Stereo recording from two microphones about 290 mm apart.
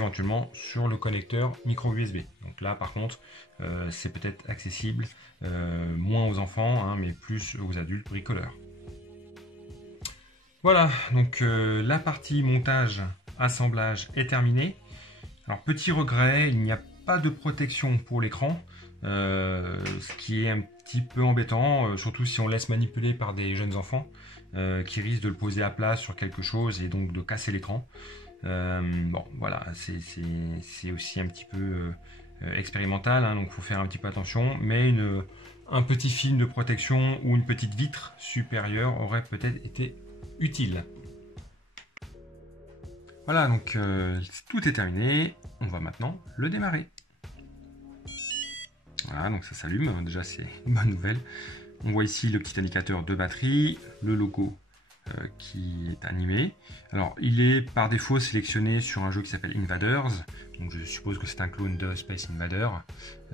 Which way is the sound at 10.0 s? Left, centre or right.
Centre.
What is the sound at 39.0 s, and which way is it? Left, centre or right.
Speech, centre.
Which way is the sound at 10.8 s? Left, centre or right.
Centre.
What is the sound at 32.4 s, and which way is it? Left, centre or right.
Speech, centre.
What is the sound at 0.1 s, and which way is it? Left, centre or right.
Speech, centre.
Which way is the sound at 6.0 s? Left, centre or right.
Centre.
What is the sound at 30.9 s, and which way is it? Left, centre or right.
Speech, centre.